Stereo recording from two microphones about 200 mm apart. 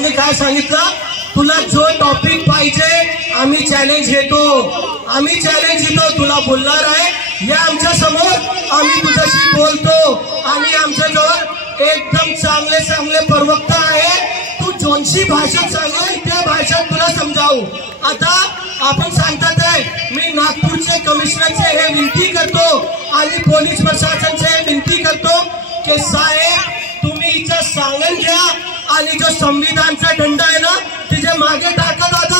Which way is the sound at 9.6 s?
15° left (ahead or behind).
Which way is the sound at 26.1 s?
15° left (ahead or behind).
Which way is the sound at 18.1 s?
15° left (ahead or behind).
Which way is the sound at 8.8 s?
25° right (ahead or behind).